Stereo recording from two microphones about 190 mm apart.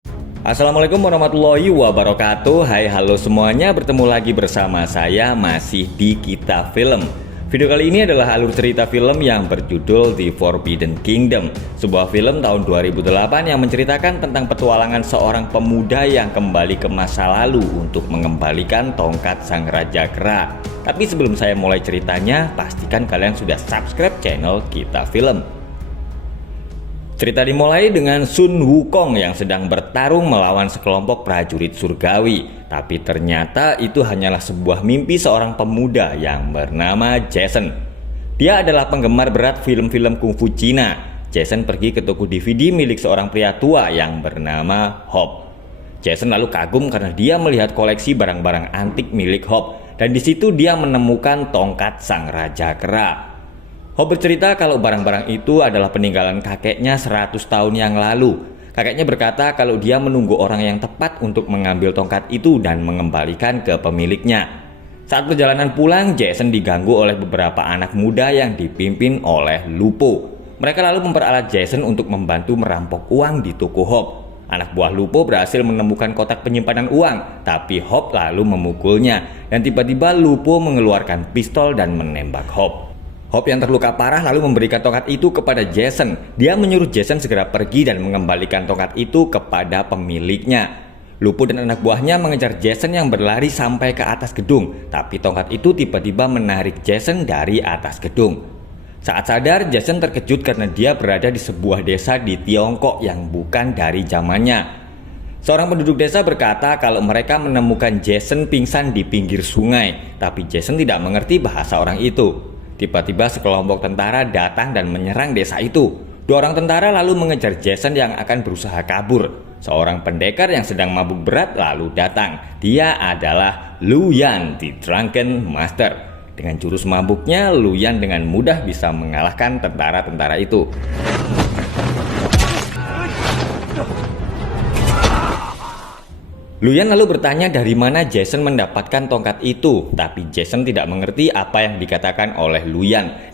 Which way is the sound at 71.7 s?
50° left (ahead or behind).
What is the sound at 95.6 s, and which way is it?
A man's voice, 45° left (ahead or behind).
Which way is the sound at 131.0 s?
Centre (ahead or behind).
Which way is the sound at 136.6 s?
45° left (ahead or behind).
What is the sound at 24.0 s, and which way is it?
Speech, 45° left (ahead or behind).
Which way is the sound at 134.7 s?
Centre (ahead or behind).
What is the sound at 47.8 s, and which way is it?
A man's voice, 45° left (ahead or behind).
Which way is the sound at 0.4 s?
50° left (ahead or behind).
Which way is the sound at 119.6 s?
45° left (ahead or behind).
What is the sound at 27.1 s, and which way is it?
Speech, 45° left (ahead or behind).